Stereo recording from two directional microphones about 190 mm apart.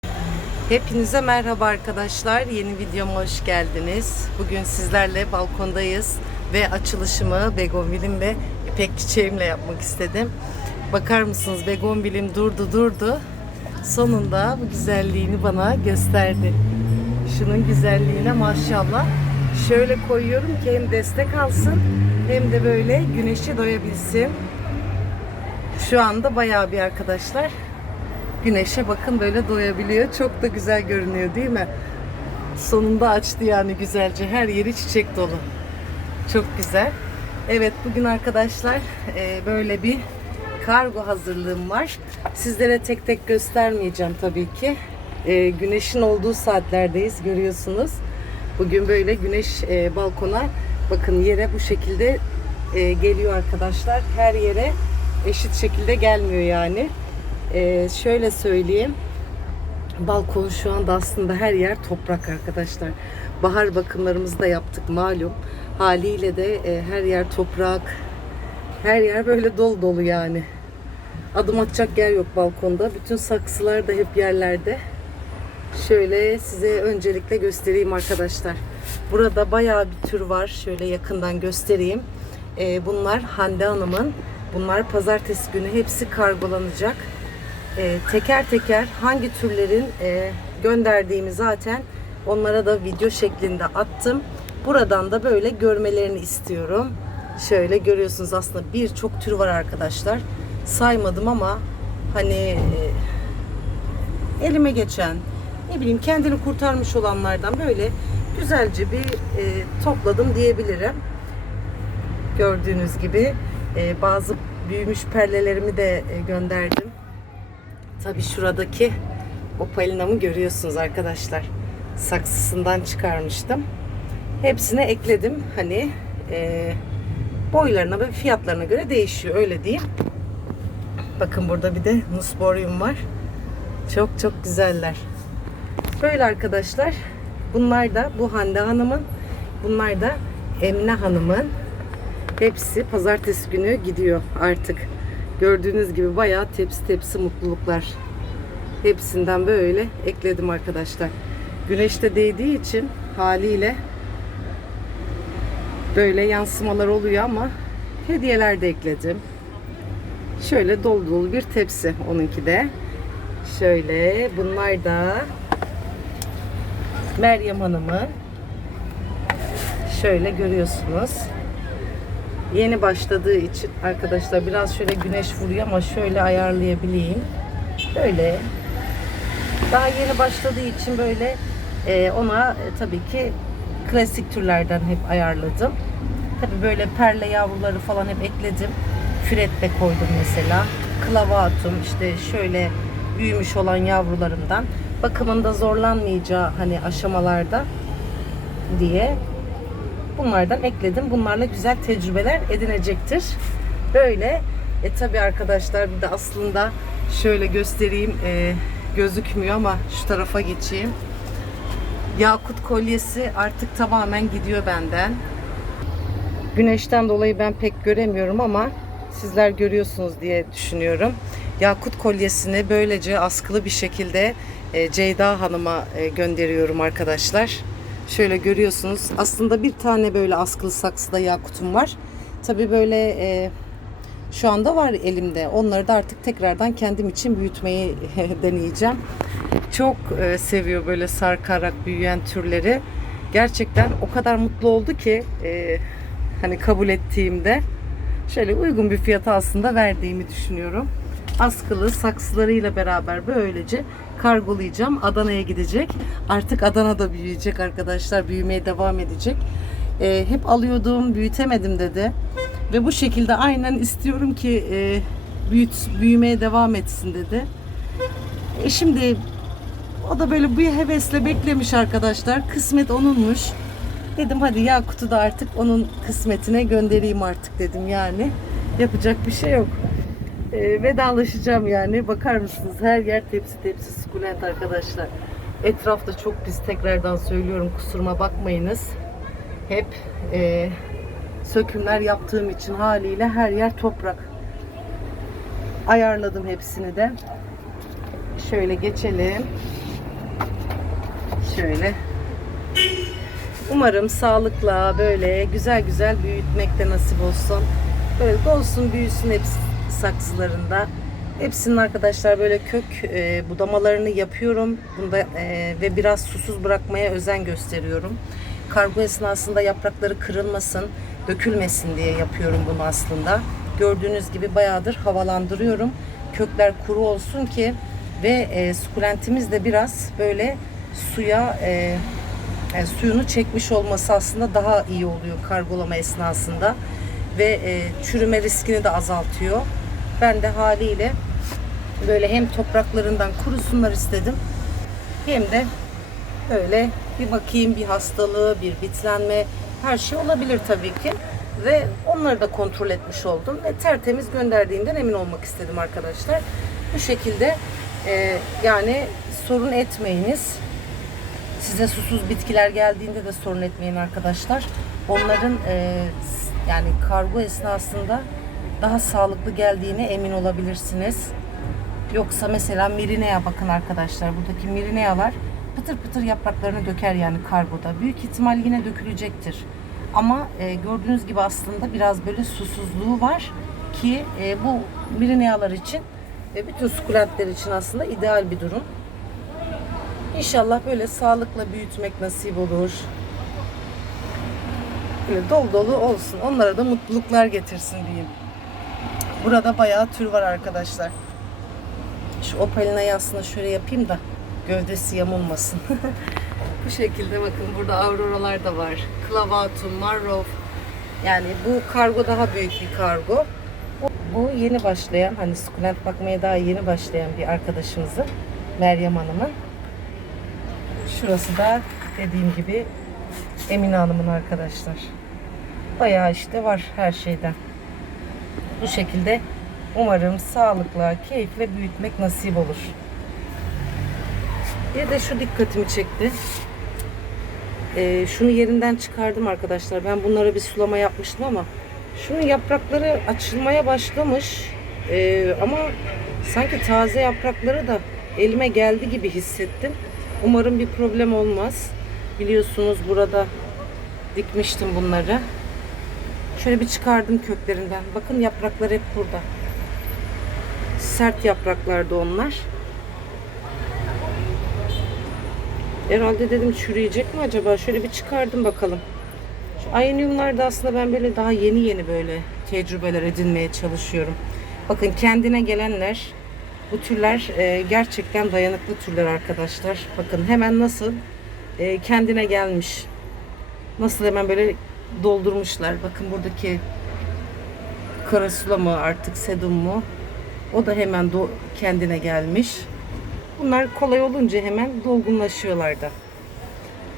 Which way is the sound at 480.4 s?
Centre (ahead or behind).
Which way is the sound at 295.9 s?
5° right (ahead or behind).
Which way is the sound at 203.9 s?
10° right (ahead or behind).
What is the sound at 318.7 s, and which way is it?
Speech, 10° right (ahead or behind).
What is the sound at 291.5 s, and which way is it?
Speech, 15° right (ahead or behind).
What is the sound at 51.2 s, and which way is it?
Speech, 10° right (ahead or behind).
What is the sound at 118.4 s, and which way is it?
Speech, 5° left (ahead or behind).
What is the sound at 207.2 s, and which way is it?
Speech, 5° right (ahead or behind).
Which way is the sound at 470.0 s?
5° right (ahead or behind).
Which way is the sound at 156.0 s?
15° right (ahead or behind).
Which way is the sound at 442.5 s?
Centre (ahead or behind).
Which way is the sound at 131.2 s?
10° left (ahead or behind).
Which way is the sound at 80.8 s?
Centre (ahead or behind).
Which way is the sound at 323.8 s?
5° right (ahead or behind).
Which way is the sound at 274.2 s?
5° right (ahead or behind).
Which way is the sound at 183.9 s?
10° right (ahead or behind).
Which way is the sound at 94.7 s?
Centre (ahead or behind).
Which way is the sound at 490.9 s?
Centre (ahead or behind).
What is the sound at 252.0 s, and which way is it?
Speech, 5° right (ahead or behind).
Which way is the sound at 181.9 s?
5° right (ahead or behind).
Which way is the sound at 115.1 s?
5° right (ahead or behind).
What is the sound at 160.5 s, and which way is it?
Speech, 15° right (ahead or behind).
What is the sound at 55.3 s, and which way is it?
Speech, 5° right (ahead or behind).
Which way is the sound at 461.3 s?
5° right (ahead or behind).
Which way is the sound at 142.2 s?
15° right (ahead or behind).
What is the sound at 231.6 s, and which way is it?
Speech, 15° left (ahead or behind).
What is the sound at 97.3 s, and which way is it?
Speech, 10° left (ahead or behind).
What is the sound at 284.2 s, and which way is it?
Speech, 10° right (ahead or behind).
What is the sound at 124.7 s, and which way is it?
Speech, centre (ahead or behind).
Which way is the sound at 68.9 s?
15° right (ahead or behind).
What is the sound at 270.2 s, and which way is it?
Speech, centre (ahead or behind).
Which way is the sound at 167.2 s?
15° right (ahead or behind).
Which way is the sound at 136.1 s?
5° right (ahead or behind).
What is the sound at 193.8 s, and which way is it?
Speech, centre (ahead or behind).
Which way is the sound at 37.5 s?
10° right (ahead or behind).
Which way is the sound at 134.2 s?
10° left (ahead or behind).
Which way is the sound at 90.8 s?
10° right (ahead or behind).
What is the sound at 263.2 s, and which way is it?
Speech, centre (ahead or behind).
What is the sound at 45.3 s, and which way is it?
A woman's voice, 5° right (ahead or behind).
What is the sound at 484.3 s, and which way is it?
Speech, centre (ahead or behind).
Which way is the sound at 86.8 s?
10° right (ahead or behind).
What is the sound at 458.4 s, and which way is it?
Speech, 5° right (ahead or behind).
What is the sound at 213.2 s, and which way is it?
Speech, 10° right (ahead or behind).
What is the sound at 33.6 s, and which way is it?
A woman's voice, 5° right (ahead or behind).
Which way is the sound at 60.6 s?
5° right (ahead or behind).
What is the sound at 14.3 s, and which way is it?
Speech, centre (ahead or behind).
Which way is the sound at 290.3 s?
Centre (ahead or behind).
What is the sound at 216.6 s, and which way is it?
Speech, centre (ahead or behind).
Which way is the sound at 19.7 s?
10° right (ahead or behind).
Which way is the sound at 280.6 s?
5° right (ahead or behind).